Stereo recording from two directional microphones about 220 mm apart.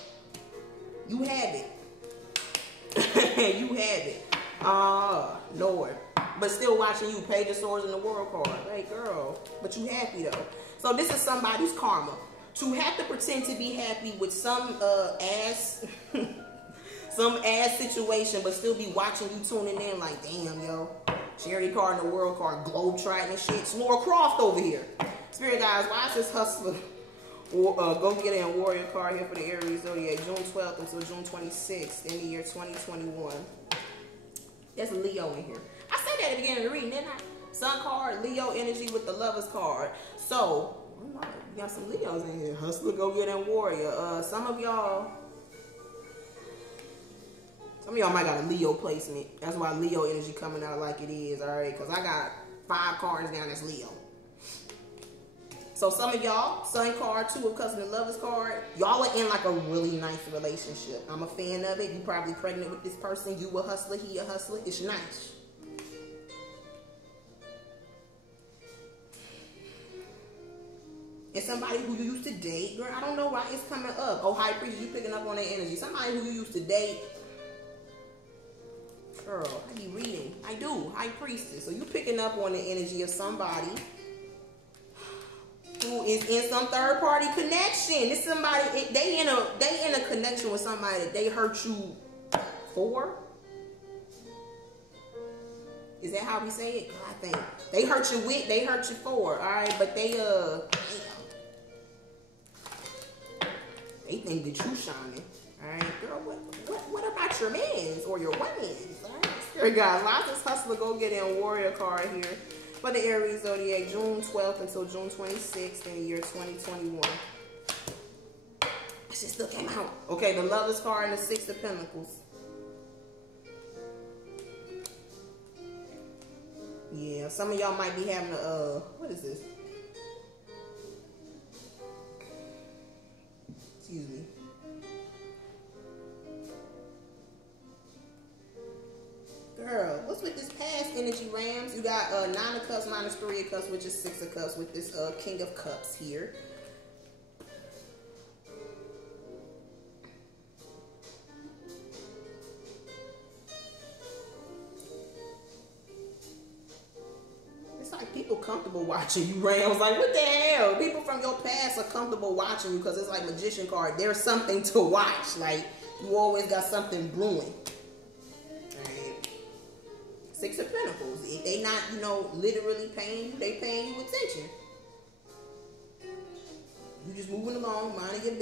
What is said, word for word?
You have it. You have it. Ah, uh, Lord. But still watching you, Page of Swords in the World card. Hey, girl. But you happy, though. So this is somebody's karma. To have to pretend to be happy with some uh, ass... some ass situation, but still be watching you tuning in like, damn, yo. Charity card in the World card, Globetrotting and shit. It's Laura Croft over here. Spirit guys, why is this hustler uh, go get a warrior card here for the Aries Zodiac, June twelfth until June twenty-sixth in the year twenty twenty-one? There's a Leo in here. I said that at the beginning of the reading, didn't I? Sun card, Leo energy with the Lovers card. So, oh no, we got some Leos in here. Hustler, go get a warrior. Uh, some of y'all... Some of y'all might got a Leo placement. That's why Leo energy coming out like it is, alright? Because I got five cards down as Leo. So some of y'all, Sun card, Two of Cups and the Lovers card, y'all are in like a really nice relationship. I'm a fan of it. You probably pregnant with this person. You a hustler, he a hustler. It's nice. It's somebody who you used to date. Girl, I don't know why it's coming up. Oh, High Priest, you picking up on that energy. Somebody who you used to date. Girl, I be reading. I do. High Priestess. So you picking up on the energy of somebody who is in some third party connection. This somebody, they in a they in a connection with somebody that they hurt you for. Is that how we say it? God, I think they hurt you with, they hurt you for. All right, but they uh, they think that you shining. All right, girl, what, what, what about your mans or your women's? All right, Spirit guys, lots of hustler go get in warrior card here for the Aries Zodiac, June twelfth until June twenty-sixth in the year twenty twenty-one. Let's just look at them out. Okay, the Lovers card and the Six of Pentacles. Yeah, some of y'all might be having a, uh, what is this? Excuse me. Girl, what's with this past energy, Rams? You got uh, Nine of Cups minus Three of Cups, which is Six of Cups with this uh, King of Cups here. It's like people comfortable watching you, Rams. Like, what the hell? People from your past are comfortable watching you because it's like Magician card. There's something to watch. Like, you always got something brewing. Six of Pentacles. If they not, you know, literally paying you, they paying you attention. You just moving along, minding your business.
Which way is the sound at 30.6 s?
10° right (ahead or behind).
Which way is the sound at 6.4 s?
15° right (ahead or behind).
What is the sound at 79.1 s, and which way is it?
Music, 15° right (ahead or behind).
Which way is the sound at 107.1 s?
10° right (ahead or behind).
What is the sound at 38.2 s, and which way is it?
A woman's voice, 10° right (ahead or behind).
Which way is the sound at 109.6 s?
15° right (ahead or behind).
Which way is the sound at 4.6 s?
10° right (ahead or behind).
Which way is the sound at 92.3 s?
10° right (ahead or behind).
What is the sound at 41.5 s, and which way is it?
A woman's voice, 15° right (ahead or behind).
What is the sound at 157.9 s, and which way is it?
Speech, 15° right (ahead or behind).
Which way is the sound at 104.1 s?
10° right (ahead or behind).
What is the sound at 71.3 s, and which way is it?
A woman's voice, 10° right (ahead or behind).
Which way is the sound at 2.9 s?
10° right (ahead or behind).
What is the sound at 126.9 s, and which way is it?
Speech, 10° right (ahead or behind).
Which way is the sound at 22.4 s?
10° right (ahead or behind).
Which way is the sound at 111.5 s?
15° right (ahead or behind).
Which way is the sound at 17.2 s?
10° right (ahead or behind).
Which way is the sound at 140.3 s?
15° right (ahead or behind).